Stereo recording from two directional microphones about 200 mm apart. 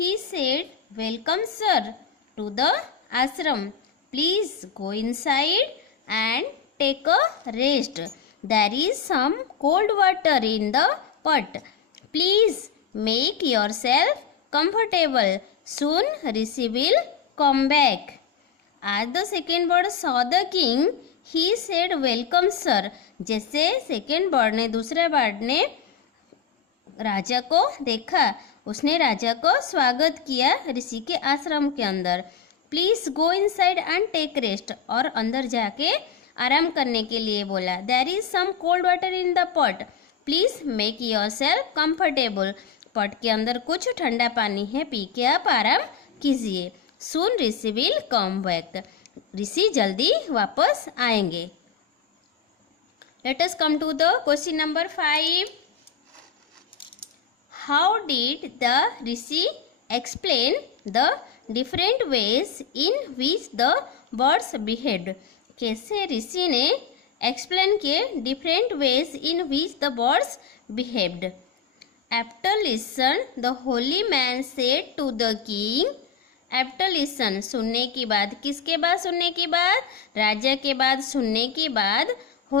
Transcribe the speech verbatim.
He said, "Welcome, sir, to the ashram. Please go inside and take a rest. There is some cold water in the pot. Please make yourself comfortable. Soon Rishi will come back." As the second bird saw the king, he said, "Welcome, sir." जैसे second bird ने दूसरे bird ने राजा को देखा, उसने राजा को स्वागत किया ऋषि के आश्रम के अंदर। Please go inside and take rest, और अंदर जाके आराम करने के लिए बोला। There is some cold water in the pot, please make yourself comfortable. Pot के अंदर कुछ ठंडा पानी है, पी के आप आराम कीजिए। सून ऋषि विल कम बैक, ऋषि जल्दी वापस आएंगे। Let us come to the question number five. How did the Rishi explain the different ways in which the birds behaved. कैसे ऋषि ने एक्सप्लेन किए different ways in which the birds behaved. After listen, the holy man said to the king. After listen, सुनने की बाद, किसके बाद सुनने की बाद? राजा के बाद सुनने की बाद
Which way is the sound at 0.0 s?
55° left (ahead or behind).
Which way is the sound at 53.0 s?
50° left (ahead or behind).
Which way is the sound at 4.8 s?
50° left (ahead or behind).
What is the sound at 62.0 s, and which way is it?
A woman's voice, 50° left (ahead or behind).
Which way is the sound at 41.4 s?
50° left (ahead or behind).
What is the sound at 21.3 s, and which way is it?
A woman's voice, 55° left (ahead or behind).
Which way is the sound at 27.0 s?
50° left (ahead or behind).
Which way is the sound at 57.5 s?
50° left (ahead or behind).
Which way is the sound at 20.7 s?
55° left (ahead or behind).